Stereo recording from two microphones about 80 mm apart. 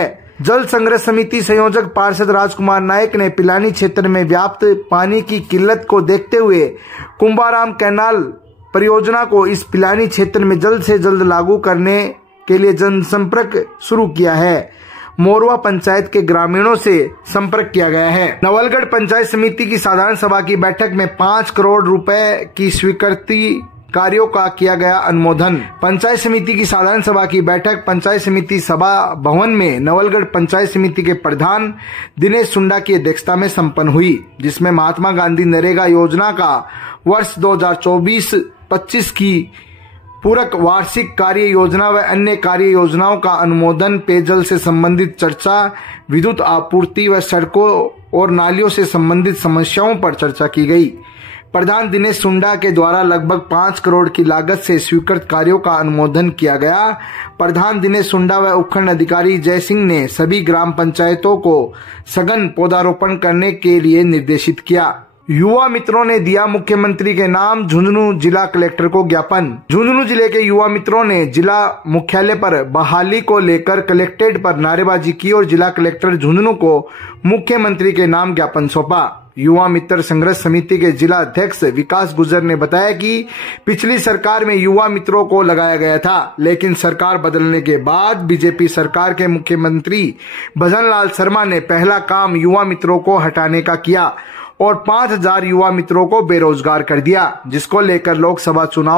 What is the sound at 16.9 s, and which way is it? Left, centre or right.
Speech, left.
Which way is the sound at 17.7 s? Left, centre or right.
Left.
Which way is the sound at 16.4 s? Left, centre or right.
Left.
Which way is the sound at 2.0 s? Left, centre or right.
Left.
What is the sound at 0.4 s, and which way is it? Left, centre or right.
A man's voice, left.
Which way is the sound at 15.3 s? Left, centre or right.
Left.